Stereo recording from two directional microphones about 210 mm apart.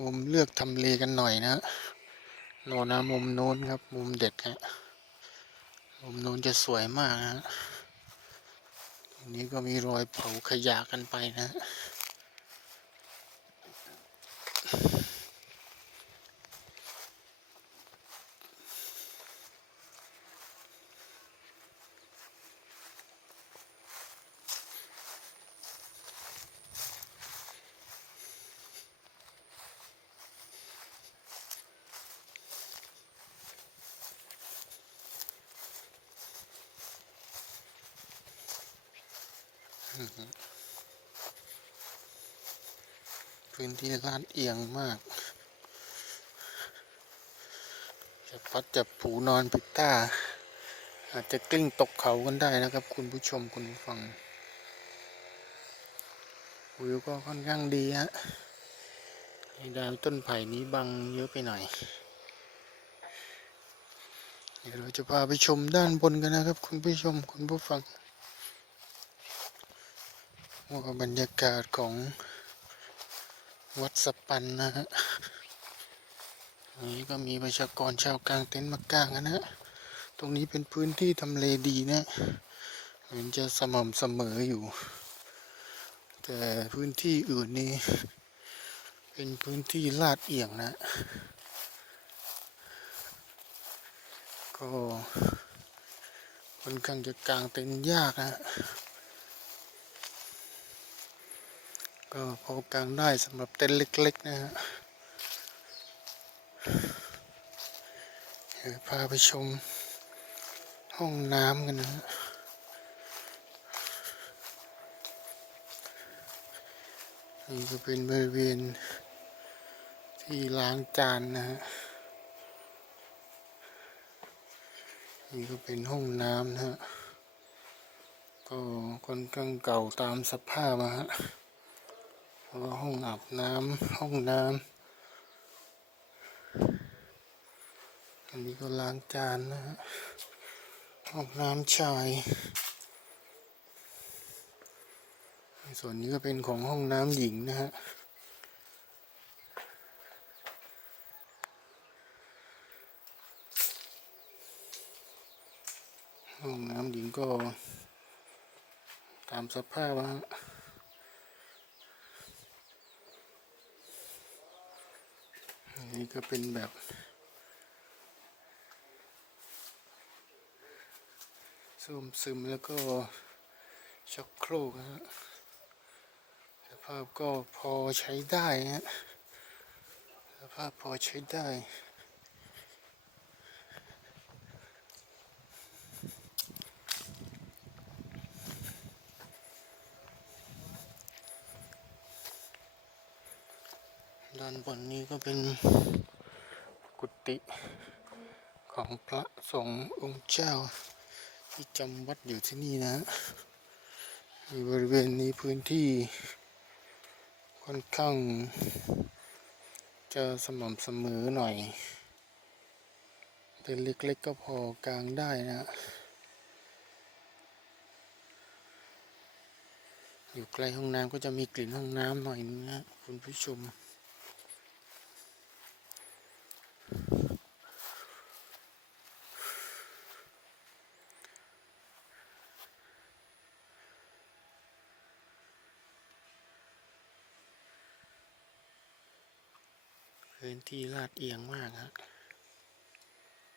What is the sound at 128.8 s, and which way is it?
Speech, 5° left (ahead or behind).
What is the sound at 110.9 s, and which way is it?
Speech, 5° left (ahead or behind).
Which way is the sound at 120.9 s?
10° left (ahead or behind).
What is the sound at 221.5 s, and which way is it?
Speech, 15° left (ahead or behind).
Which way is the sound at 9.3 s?
10° left (ahead or behind).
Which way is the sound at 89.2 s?
25° left (ahead or behind).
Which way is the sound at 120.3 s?
25° left (ahead or behind).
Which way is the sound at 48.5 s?
20° left (ahead or behind).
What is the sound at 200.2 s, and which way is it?
Speech, 25° left (ahead or behind).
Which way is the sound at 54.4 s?
55° left (ahead or behind).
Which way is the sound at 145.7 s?
20° left (ahead or behind).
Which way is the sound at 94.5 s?
10° left (ahead or behind).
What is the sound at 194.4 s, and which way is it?
Speech, 20° left (ahead or behind).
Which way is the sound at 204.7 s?
15° left (ahead or behind).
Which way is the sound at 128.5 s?
20° left (ahead or behind).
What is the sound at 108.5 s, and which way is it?
Speech, 20° left (ahead or behind).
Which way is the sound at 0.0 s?
10° left (ahead or behind).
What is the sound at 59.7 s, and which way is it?
Speech, 10° left (ahead or behind).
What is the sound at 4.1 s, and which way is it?
Speech, 25° left (ahead or behind).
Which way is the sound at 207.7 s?
10° left (ahead or behind).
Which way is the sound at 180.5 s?
5° left (ahead or behind).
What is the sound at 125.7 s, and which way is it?
Speech, 10° left (ahead or behind).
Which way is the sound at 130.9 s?
Centre (ahead or behind).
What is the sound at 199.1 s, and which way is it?
Speech, 15° left (ahead or behind).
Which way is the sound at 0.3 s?
25° left (ahead or behind).